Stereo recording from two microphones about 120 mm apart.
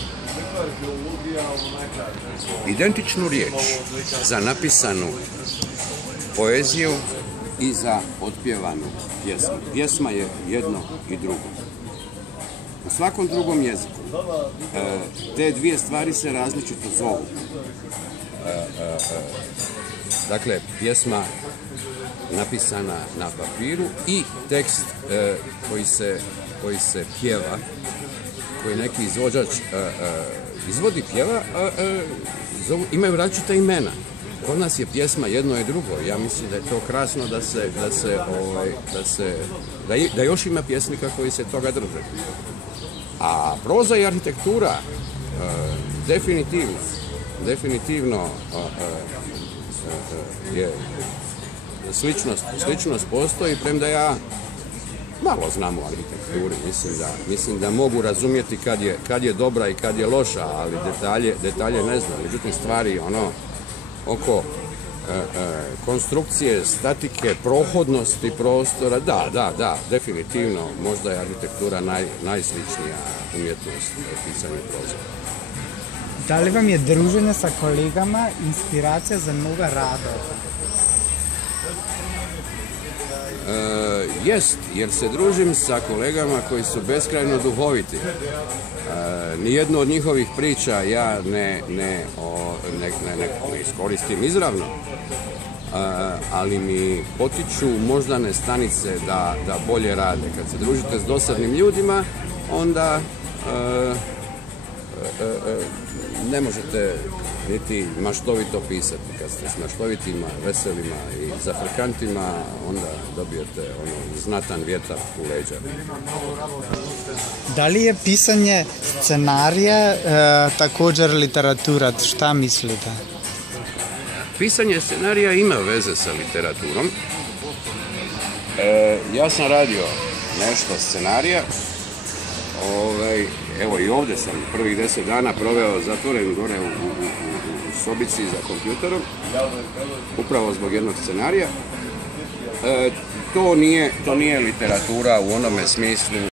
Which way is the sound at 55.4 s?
35° left (ahead or behind).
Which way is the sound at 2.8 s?
10° left (ahead or behind).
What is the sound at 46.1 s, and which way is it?
Speech, 25° left (ahead or behind).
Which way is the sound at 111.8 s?
30° left (ahead or behind).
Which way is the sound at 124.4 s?
15° left (ahead or behind).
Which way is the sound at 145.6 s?
20° left (ahead or behind).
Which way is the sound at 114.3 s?
25° left (ahead or behind).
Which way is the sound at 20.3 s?
30° left (ahead or behind).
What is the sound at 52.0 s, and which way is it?
Speech, 30° left (ahead or behind).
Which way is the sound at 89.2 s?
25° left (ahead or behind).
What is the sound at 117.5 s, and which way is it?
Speech, 90° left.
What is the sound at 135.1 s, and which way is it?
Speech, centre (ahead or behind).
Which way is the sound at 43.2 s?
35° left (ahead or behind).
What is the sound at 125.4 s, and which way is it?
Speech, 15° left (ahead or behind).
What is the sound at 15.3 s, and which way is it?
Speech, 20° left (ahead or behind).